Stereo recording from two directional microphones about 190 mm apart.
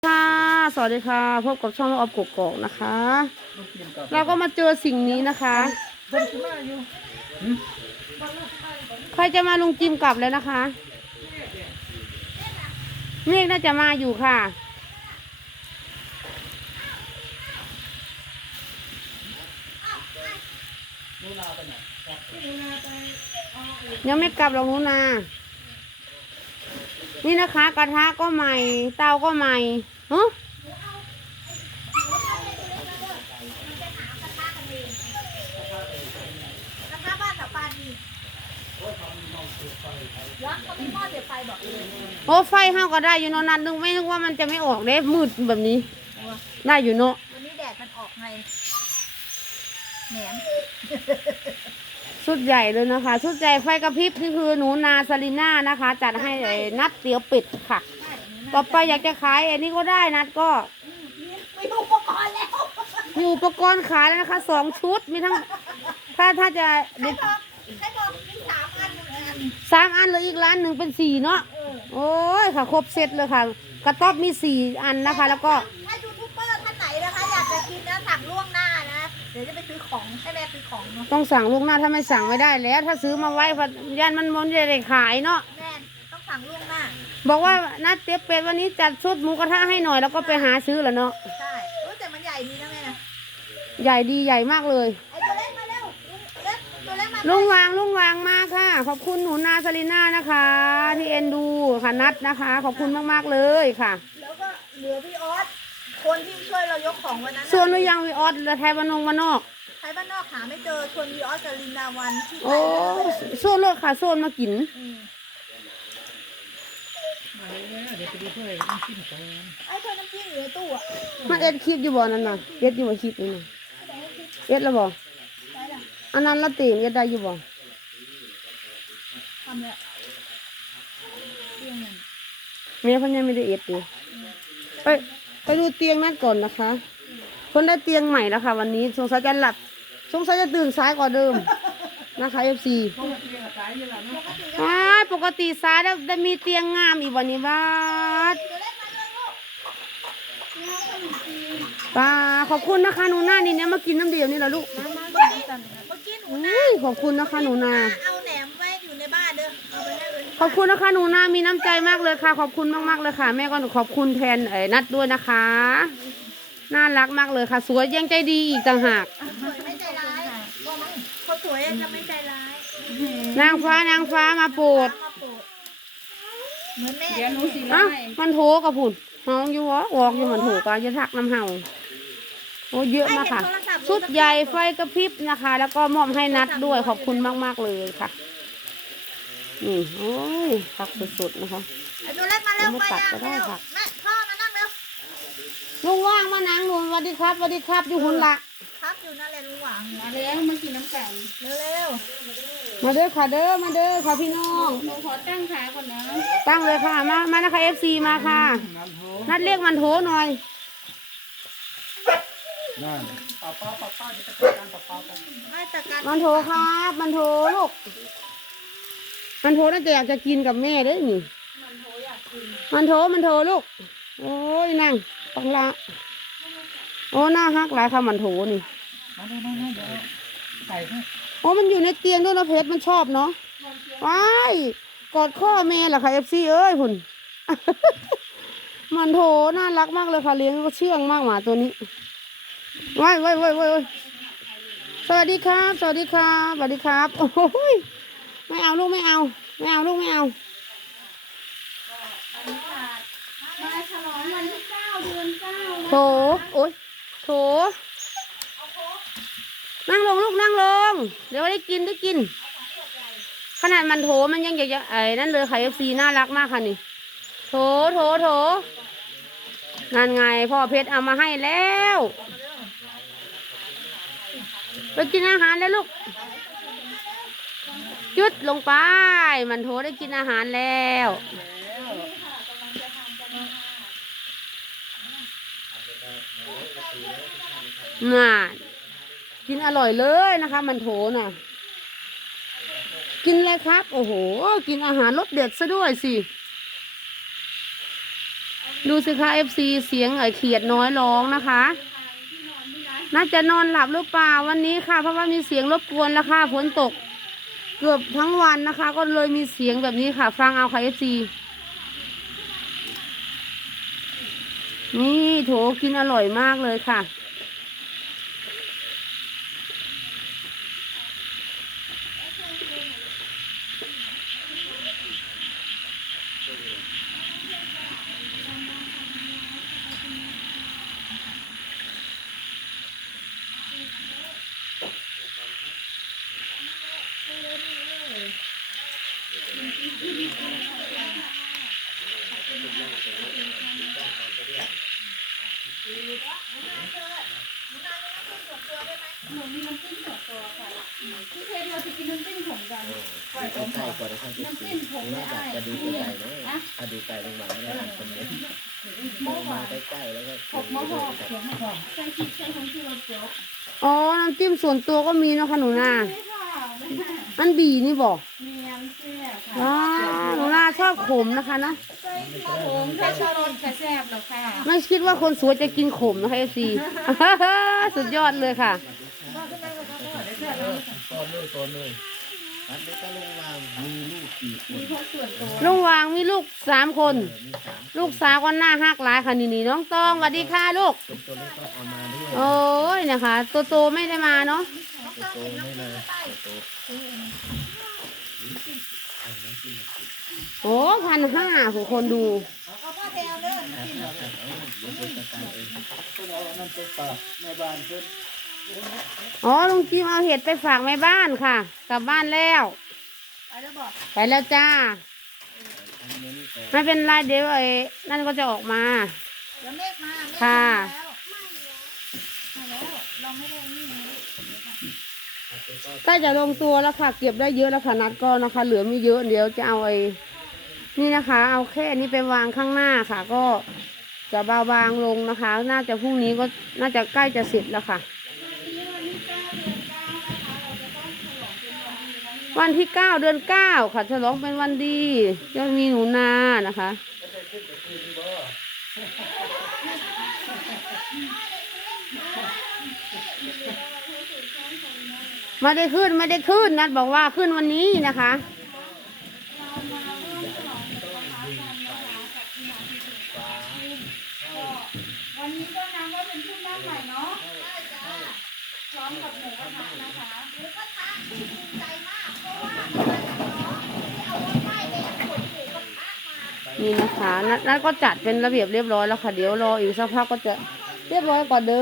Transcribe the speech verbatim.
ค่ะสวัสดีค่ะพบกับช่องออฟกกอกนะคะเราก็มาเจอสิ่งนี้นะคะใครจะมาลุงจิมกลับแล้วนะคะเมฆน่าจะมาอยู่ค่ะยังไม่กลับหรอกนุนานี่นะคะกระทะก็ใหม่เตาก็ใหม่ฮะกระทะบ้านสปาดีแล้วเขาไม่มอดเดี๋ยวไฟบอกเลยโอ้ไฟห้าวก็ได้อยู่นอนนัดนึงไม่นึกว่ามันจะไม่ออกเลยมืดแบบนี้ได้อยู่เนาะวันนี้แดดมันออกไงแหนมชุดใหญ่เลยนะคะชุดใหญ่ไฟกระพริบนี่คือหนูนาซาลิน่านะคะจัดให้นัดเตี๋ยวเป็ดค่ะต่อไปอยากจะขายอันนี้ก็ได้นัดก็มีอุปกรณ์แล้วมีอุปกรณ์ขายแล้วนะคะสองชุดมีทั้งถ้าถ้าจะใช่บอกใช่บอกมีสามอันสามอันเลยอีกร้านหนึ่งเป็นสี่เนาะโอ้ยค่ะครบเซตเลยค่ะกระต๊อบมีสี่อันนะคะแล้วก็ถ้ายูทูบเบอร์ท่านไหนนะคะอยากจะกินนะสั่งล่วงหน้านะเดี๋ยวจะไปซื้อของให้แม่ซื้อของเนาะต้องสั่งล่วงหน้าถ้าไม่สั่งไม่ได้แล้วถ้าซื้อมาไว้ย่านมันมันจะได้ขายเนาะแม่ต้องสั่งล่วงหน้าบอกว่านัดเตี๋ยวเป็ดวันนี้จัดชุดหมูกระทะให้หน่อยแล้วก็ไปหาซื้อแล้วเนาะใช่แต่มันใหญ่ดีนะแม่ใหญ่ดีใหญ่มากเลยไอ้ตัวเล็กมาเร็วตัวเล็กมาลุงวางลุงวางมากค่ะขอบคุณหนูนาซาลิน่านะคะที่เอ็นดูค่ะนัดนะคะขอบคุณมากๆเลยค่ะแล้วก็เหลือพี่ออสคนที่ช่วยเรายกของวันนั้นชวนหรือยังพี่ออสแล้วไทยบ้านนงบ้านนอกไทยบ้านนอกหาไม่เจอชวนพี่ออสกับลินดาวันที่โอ้โซนเลิกค่ะโซนมากินเดี๋ยวไปดูถ้วยน้ำจิ้มก่อนไอ้ถ้วยน้ำจิ้มอยู่ในตู้อ่ะมาเอ็ดคลิปอยู่บ่นั่นน่ะเอ็ดอยู่บ่คลิปนี่น่ะเอ็ดแล้วบ่อันนั้นละตีเอ็ดได้อยู่บ่ทำแล้วเตียงนั่นแม่เพิ่นยังไม่ได้เอ็ดอยู่ไปไปดูเตียงนั่นก่อนนะคะเพิ่นได้เตียงใหม่แล้วค่ะวันนี้สงสัยจะหลับสงสัยจะตื่นสายกว่าเดิมนะคะ เอฟ ซี ปกติสายแล้วจะมีเตียงงามอีกวันนี้บ้าป้าขอบคุณนะคะหนูนานี่เนี่ยมากินน้ำเดียวนี่แหละลูกขอบคุณนะคะหนูนาเอาแหนมไว้อยู่ในบ้านเด้อขอบคุณนะคะหนูนามีน้ำใจมากเลยค่ะขอบคุณมากๆเลยค่ะแม่ก็ขอบคุณแทนไอ้นัดด้วยนะคะน่ารักมากเลยค่ะสวยยังใจดีอีกต่างหากไม่ใจร้ายเขาสวยจะไม่ใจร้ายนางฟ้านางฟ้ามาโปรดเหมือนแม่เดี๋ยวหนูสิไล่มันโถกับผุ่นห้องอยู่วะวอกอยู่เหมือนโถกาจะทักน้ำเห่าโอ้เยอะมากค่ะชุดใหญ่ไฟกระพริบนะคะแล้วก็มอบให้นัดด้วยขอบคุณมากๆเลยค่ะนี่โอ้ยผักสุดๆนะคะดูเล็กมาเร็วไปตัดก็ได้ค่ะแม่พ่อมานั่งเร็วลุงว่างมานั่งลุงสวัสดีครับสวัสดีครับอยู่หุ่นละครับอยู่นั่นแหละลุงหวังมาแล้วมากินน้ำแข็งเร็วๆมาเด้อค่ะเด้อมาเด้อค่ะพี่น้องหนูขอตั้งขาก่อนนะตั้งเลยค่ะมามานะคะ เอฟ ซี มาค่ะนัดเรียกมันโถหน่อยนั่นป้าป้าป้าป้าจะจัดการป้าป้ากันไม่จัดการมันโถครับมันโถลูกมันโถน่าจะอยากจะกินกับแม่ได้นี่มันโถอยากกินมันโถมันโถลูกโอ้ยนั่งปังละโอ้หน้าฮักหลายค่ะมันโถนี่มาได้ได้เดี๋ยวใส่ให้โอ้มันอยู่ในเตียงด้วยนะเพชรมันชอบเนาะว้ายกอดข้อแม่เหรอคะเอฟซีเอ้ยหุ่นมันโถน่ารักมากเลยค่ะเลี้ยงก็เชื่องมากหมาตัวนี้ว้ายว้ายว้ายว้ายสวัสดีครับสวัสดีครับสวัสดีครับโอ้ยไม่เอาลูกไม่เอาไม่เอาลูกไม่เอา มาฉลองวันที่เก้าเดือนเก้าโถโอ๊ยโถนั่งลงลูกนั่งลงเดี๋ยวได้กินได้กินขนาดมันโถมันยังจะไอ้นั่นเลยไข่เอฟซีน่ารักมากค่ะนี่โถโถโถงานไงพ่อเพชรเอามาให้แล้วไปกินอาหารแล้วลูกจุดลงไปมันโถได้กินอาหารแล้วน่ะกินอร่อยเลยนะคะมันโถน่ะกินเลยครับโอ้โหกินอาหารรสเด็ดซะด้วยสิดูสิคะ เอฟ ซี เสียงไอ้เขียดน้อยร้องนะคะน่าจะนอนหลับหรือเปล่าวันนี้ค่ะเพราะว่ามีเสียงรบกวนแล้วค่ะฝนตกเกือบทั้งวันนะคะก็เลยมีเสียงแบบนี้ค่ะฟังเอาค่ะ เอฟ ซี นี่โถกินอร่อยมากเลยค่ะหนูมีน้ำจิ้มส่วนตัวค่ะพี่เพชรเราจะกินน้ำจิ้มผงกันก่อนจะใส่ก่อนนะครับน้ำจิ้มผงไม่ได้จะดูไก่นะถ้าดูไก่ลงมาไม่ได้คอมเมนต์มาใกล้ๆแล้วก็หกโมงหกเขียนให้ก่อนใส่พริกใส่ผงชูรสเยอะอ๋อน้ำจิ้มส่วนตัวก็มีนะคะหนูนาอันบีนี่บอกมีน้ำเชื่อค่ะว้าหนูนาชอบขมนะคะนะขมถ้าชอบรสจะแซ่บหรอค่ะไม่คิดว่าคนสวยจะกินขมนะคะเอฟซีสุดยอดเลยค่ะลุงวางมีลูกสามคนลูกสาวก็หน้าฮักหลายค่ะนี่นี่น้องตองสวัสดีค่ะลูกโอ้ยนะคะโตโตไม่ได้มาเนาะโอ้พันห้าผู้คนดูอ๋อลุงจิมเอาเห็ดไปฝากแม่บ้านค่ะกลับบ้านแล้วไปแล้วจ้าไม่เป็นไรเดี๋ยวไอ้นั่นก็จะออกมาค่ะใกล้จะลงตัวแล้วค่ะเก็บได้เยอะแล้วค่ะนัดก็นะคะเหลือไม่เยอะเดี๋ยวจะเอาไอ้นี่นะคะเอาแค่นี้ไปวางข้างหน้าค่ะก็จะเบาบางลงนะคะน่าจะพรุ่งนี้ก็น่าจะใกล้จะเสร็จแล้วค่ะวันที่เก้าเดือนเก้าค่ะฉลองเป็นวันดีจะมีหนูนานะคะไม่ได้ขึ้นไม่ได้ขึ้นนัดบอกว่าขึ้นวันนี้นะคะวันนี้ก็นับว่าเป็นผู้นั่งใหม่เนาะพร้อมกับหมูกระทะนะคะหมูกระทะที่ภูมิใจมากเพราะว่าที่เอารถไฟไปขนหมูกระทะมานี่นะคะนัดนัดก็จัดเป็นระเบียบเรียบร้อยแล้วค่ะเดี๋ยวรออีกสักพักก็จะเรียบร้อยกว่าเดิม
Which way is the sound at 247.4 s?
35° left (ahead or behind).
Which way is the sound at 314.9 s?
10° left (ahead or behind).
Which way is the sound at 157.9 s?
60° right (ahead or behind).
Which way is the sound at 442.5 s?
10° left (ahead or behind).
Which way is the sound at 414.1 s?
20° left (ahead or behind).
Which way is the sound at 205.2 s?
40° left (ahead or behind).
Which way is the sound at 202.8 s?
30° left (ahead or behind).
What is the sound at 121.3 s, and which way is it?
Speech, 20° left (ahead or behind).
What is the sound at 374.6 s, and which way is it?
Speech, 20° left (ahead or behind).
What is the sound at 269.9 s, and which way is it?
Speech, 10° left (ahead or behind).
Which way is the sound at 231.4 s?
30° left (ahead or behind).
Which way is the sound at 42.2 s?
Centre (ahead or behind).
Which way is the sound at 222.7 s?
25° left (ahead or behind).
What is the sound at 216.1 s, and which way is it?
Speech, 15° left (ahead or behind).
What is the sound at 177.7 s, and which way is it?
Speech, 10° left (ahead or behind).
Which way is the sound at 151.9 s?
15° left (ahead or behind).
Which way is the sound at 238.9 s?
25° left (ahead or behind).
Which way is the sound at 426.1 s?
25° left (ahead or behind).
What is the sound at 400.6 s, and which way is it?
Speech, 30° left (ahead or behind).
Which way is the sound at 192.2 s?
65° right (ahead or behind).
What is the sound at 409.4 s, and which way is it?
Speech, 15° left (ahead or behind).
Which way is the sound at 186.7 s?
5° left (ahead or behind).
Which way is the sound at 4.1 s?
5° left (ahead or behind).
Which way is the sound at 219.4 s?
40° left (ahead or behind).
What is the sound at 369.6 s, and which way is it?
Livestock, 20° left (ahead or behind).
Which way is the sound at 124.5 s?
20° left (ahead or behind).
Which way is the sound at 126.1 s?
20° left (ahead or behind).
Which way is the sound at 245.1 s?
20° left (ahead or behind).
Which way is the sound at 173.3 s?
5° left (ahead or behind).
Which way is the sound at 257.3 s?
5° left (ahead or behind).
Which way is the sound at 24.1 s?
10° left (ahead or behind).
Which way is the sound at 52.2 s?
10° left (ahead or behind).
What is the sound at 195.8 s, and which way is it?
Speech, 25° left (ahead or behind).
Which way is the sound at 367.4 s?
20° left (ahead or behind).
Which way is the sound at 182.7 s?
10° left (ahead or behind).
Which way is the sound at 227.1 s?
20° left (ahead or behind).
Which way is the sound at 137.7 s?
15° left (ahead or behind).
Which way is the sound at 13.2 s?
10° left (ahead or behind).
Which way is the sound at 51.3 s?
Centre (ahead or behind).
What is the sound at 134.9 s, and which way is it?
Frying, 10° left (ahead or behind).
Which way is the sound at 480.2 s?
20° left (ahead or behind).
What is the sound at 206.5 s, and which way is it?
Speech, 15° left (ahead or behind).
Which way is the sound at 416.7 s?
10° left (ahead or behind).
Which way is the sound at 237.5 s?
20° left (ahead or behind).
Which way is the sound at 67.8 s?
45° left (ahead or behind).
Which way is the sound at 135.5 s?
30° left (ahead or behind).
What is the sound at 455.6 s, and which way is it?
Speech, 15° left (ahead or behind).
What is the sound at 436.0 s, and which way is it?
Speech, centre (ahead or behind).